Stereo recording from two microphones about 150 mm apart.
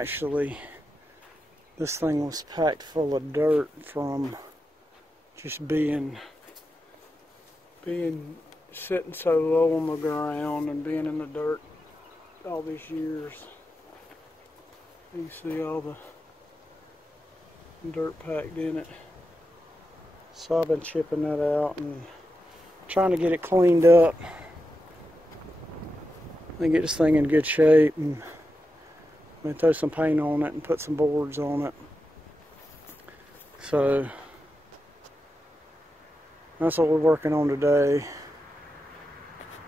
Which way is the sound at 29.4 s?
10° right (ahead or behind).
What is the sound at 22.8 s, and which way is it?
Speech, 10° right (ahead or behind).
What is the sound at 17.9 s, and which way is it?
Speech, 10° left (ahead or behind).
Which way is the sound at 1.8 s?
20° right (ahead or behind).